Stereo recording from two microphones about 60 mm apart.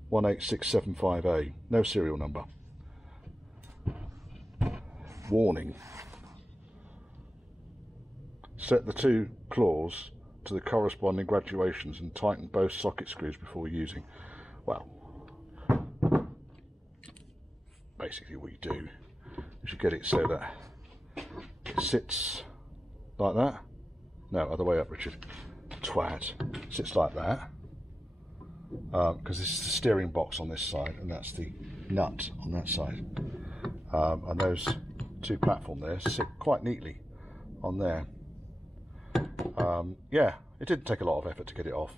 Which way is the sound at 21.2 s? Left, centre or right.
Centre.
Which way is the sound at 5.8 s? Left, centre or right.
Right.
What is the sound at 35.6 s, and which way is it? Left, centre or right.
Speech, centre.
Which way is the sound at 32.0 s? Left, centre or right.
Right.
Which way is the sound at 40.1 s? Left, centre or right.
Right.